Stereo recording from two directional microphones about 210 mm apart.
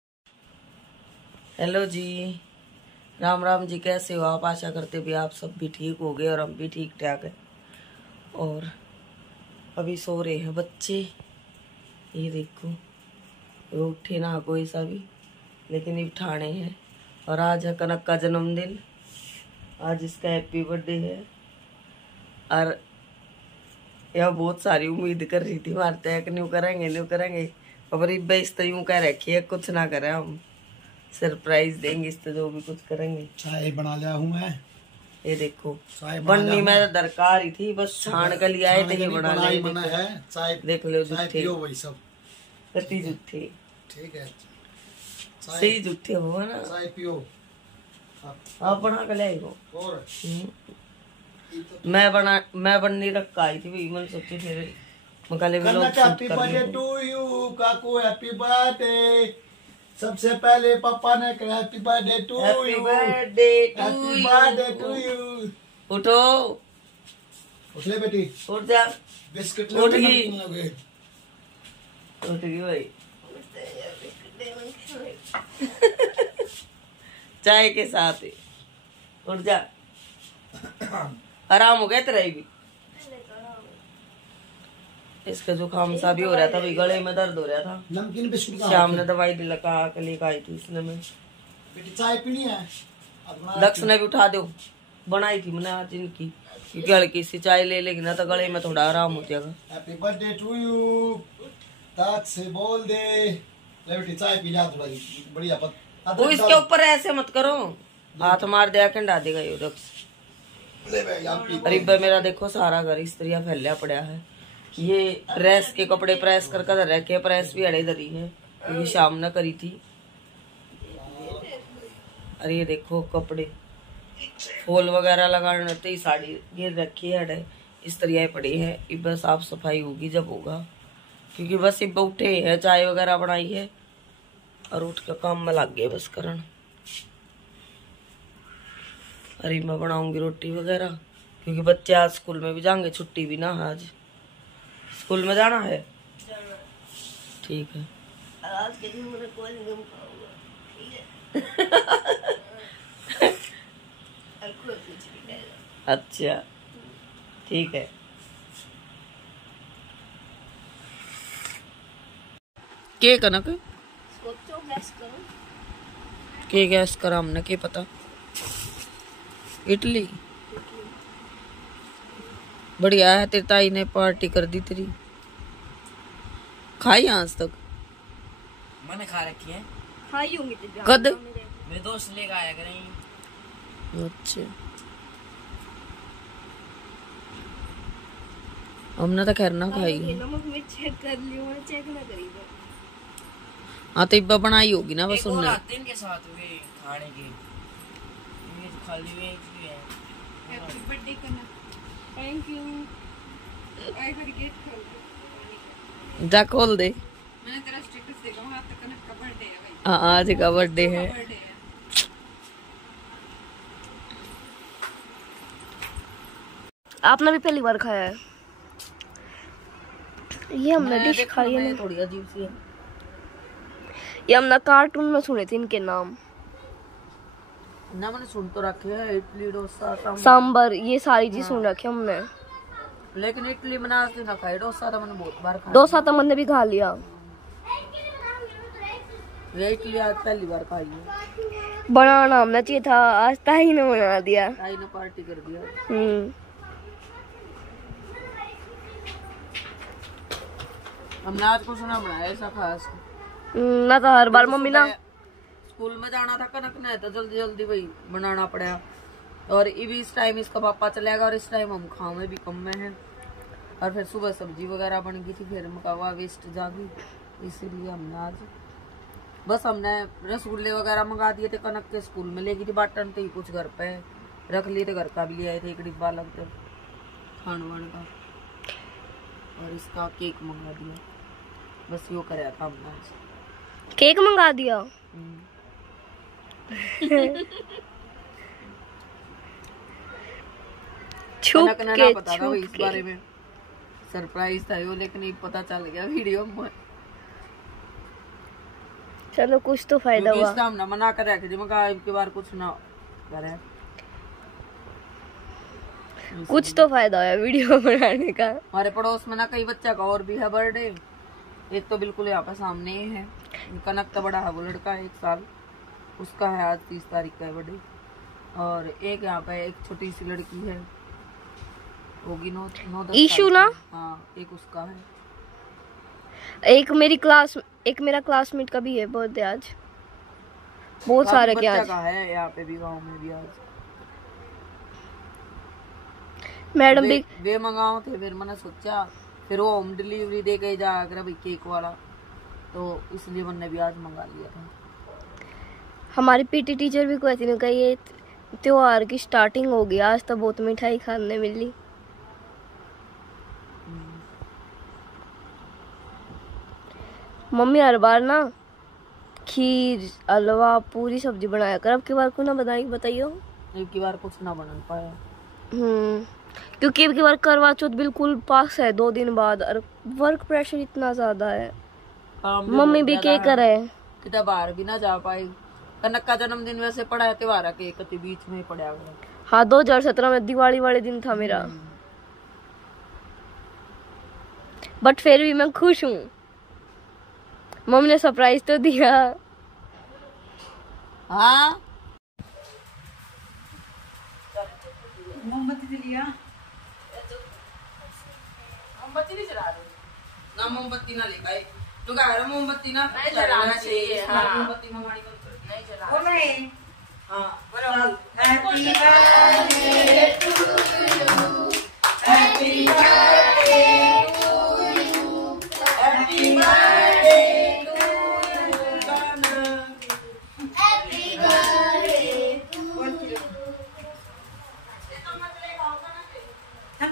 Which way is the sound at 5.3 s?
Centre (ahead or behind).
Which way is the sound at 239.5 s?
20° left (ahead or behind).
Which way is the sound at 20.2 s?
Centre (ahead or behind).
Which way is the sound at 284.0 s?
5° left (ahead or behind).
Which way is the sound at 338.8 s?
20° left (ahead or behind).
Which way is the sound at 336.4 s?
Centre (ahead or behind).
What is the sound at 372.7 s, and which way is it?
Speech, 5° right (ahead or behind).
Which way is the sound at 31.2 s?
25° right (ahead or behind).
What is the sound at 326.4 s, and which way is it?
A woman's voice, centre (ahead or behind).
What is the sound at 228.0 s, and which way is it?
Speech, 20° left (ahead or behind).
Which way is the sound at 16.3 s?
30° right (ahead or behind).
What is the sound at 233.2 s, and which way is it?
A woman's voice, 20° left (ahead or behind).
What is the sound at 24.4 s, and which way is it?
Speech, 25° right (ahead or behind).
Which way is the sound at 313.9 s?
20° left (ahead or behind).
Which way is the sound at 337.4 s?
15° left (ahead or behind).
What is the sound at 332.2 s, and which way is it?
Speech, 15° left (ahead or behind).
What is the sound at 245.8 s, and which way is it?
A woman's voice, 10° left (ahead or behind).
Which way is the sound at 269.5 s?
20° left (ahead or behind).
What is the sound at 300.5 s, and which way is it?
Speech, 20° left (ahead or behind).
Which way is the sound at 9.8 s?
Centre (ahead or behind).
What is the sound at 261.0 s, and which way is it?
Speech, 20° left (ahead or behind).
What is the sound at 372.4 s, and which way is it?
Speech, 20° left (ahead or behind).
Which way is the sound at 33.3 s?
50° left (ahead or behind).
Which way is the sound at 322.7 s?
Centre (ahead or behind).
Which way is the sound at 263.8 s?
20° left (ahead or behind).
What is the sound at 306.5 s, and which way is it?
A woman's voice, centre (ahead or behind).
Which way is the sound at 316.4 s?
15° left (ahead or behind).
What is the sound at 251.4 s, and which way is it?
A man's voice, 20° left (ahead or behind).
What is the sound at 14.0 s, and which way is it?
Speech, 30° right (ahead or behind).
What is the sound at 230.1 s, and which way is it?
Speech, 10° left (ahead or behind).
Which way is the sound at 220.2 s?
5° left (ahead or behind).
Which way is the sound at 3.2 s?
25° right (ahead or behind).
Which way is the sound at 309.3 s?
20° left (ahead or behind).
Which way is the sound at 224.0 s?
Centre (ahead or behind).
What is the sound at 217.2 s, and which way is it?
Speech, centre (ahead or behind).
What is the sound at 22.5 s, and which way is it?
Speech, 30° right (ahead or behind).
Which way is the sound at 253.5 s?
5° left (ahead or behind).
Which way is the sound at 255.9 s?
20° left (ahead or behind).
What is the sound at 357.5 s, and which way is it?
Speech, centre (ahead or behind).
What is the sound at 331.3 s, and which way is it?
A woman's voice, 5° left (ahead or behind).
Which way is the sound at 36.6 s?
35° right (ahead or behind).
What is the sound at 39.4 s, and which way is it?
Speech, 15° left (ahead or behind).